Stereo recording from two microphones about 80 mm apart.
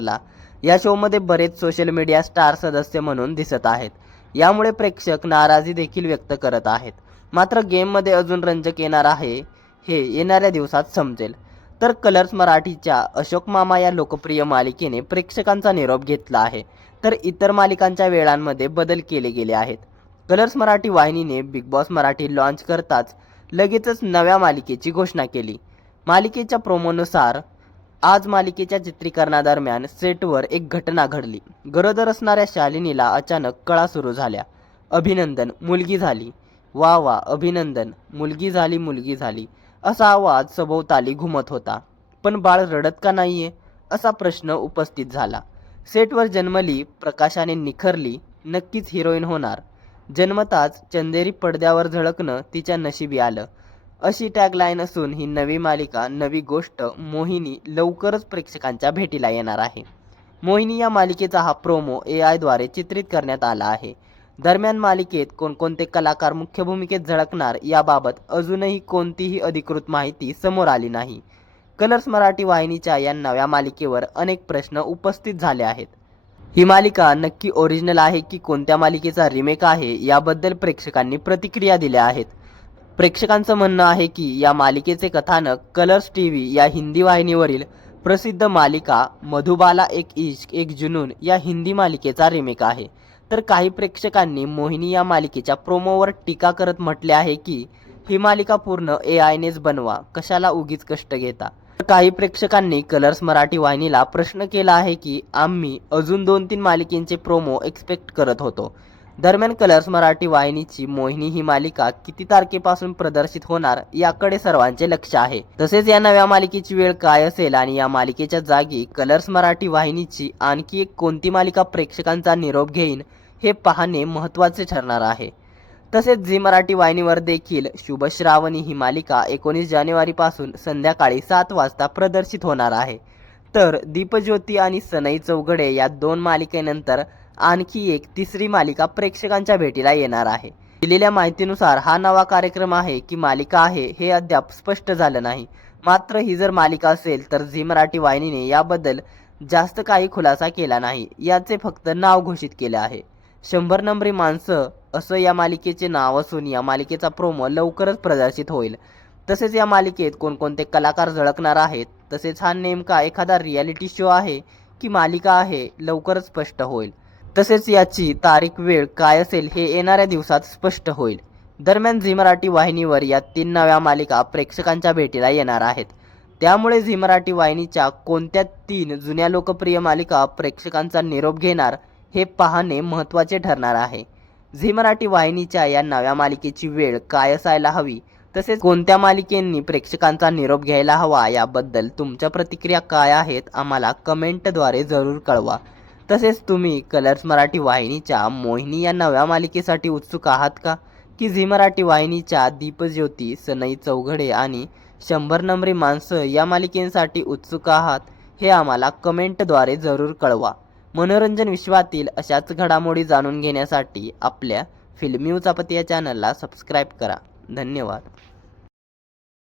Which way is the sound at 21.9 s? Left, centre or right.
Left.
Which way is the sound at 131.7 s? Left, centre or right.
Left.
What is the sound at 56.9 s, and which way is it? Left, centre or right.
Speech, left.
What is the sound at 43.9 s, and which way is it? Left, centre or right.
Speech, left.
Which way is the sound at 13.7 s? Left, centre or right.
Left.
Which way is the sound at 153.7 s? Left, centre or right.
Left.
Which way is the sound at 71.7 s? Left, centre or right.
Left.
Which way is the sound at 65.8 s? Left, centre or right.
Left.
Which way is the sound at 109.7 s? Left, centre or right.
Left.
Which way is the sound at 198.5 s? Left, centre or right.
Left.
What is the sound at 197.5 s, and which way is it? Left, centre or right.
A woman's voice, left.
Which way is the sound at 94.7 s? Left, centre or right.
Left.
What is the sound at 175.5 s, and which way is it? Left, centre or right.
A man's voice, left.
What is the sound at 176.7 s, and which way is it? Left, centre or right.
Speech, left.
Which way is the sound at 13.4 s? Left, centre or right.
Left.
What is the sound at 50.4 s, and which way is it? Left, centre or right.
Speech, left.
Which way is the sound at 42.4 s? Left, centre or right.
Left.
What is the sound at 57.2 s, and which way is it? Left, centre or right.
Speech, left.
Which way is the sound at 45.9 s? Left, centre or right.
Left.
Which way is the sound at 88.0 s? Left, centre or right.
Left.